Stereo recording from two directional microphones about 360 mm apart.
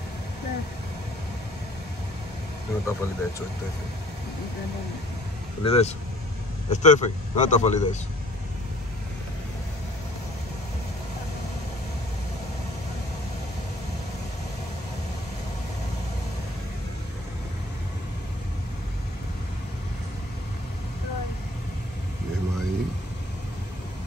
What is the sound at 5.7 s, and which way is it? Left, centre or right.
Speech, centre.